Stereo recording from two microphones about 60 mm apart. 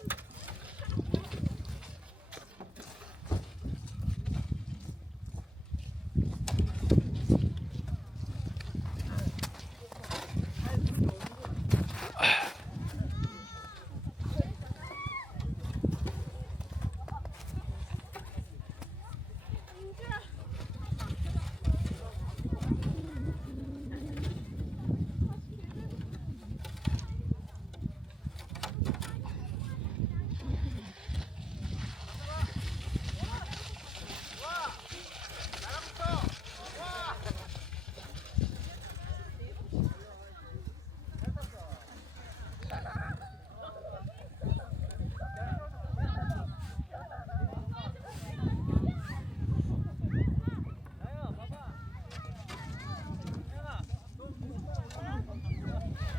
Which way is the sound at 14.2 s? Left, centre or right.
Centre.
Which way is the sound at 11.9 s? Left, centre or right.
Centre.